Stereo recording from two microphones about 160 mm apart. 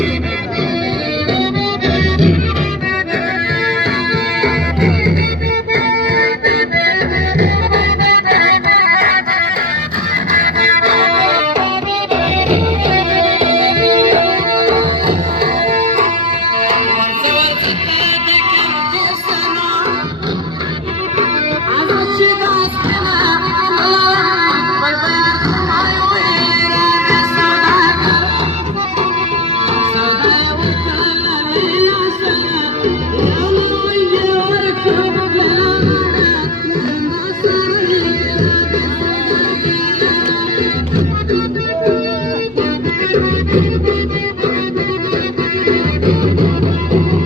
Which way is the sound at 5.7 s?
90° right.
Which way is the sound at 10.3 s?
55° right (ahead or behind).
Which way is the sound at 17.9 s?
40° right (ahead or behind).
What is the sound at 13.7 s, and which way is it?
Music, 30° right (ahead or behind).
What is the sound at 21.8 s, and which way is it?
Music, 30° right (ahead or behind).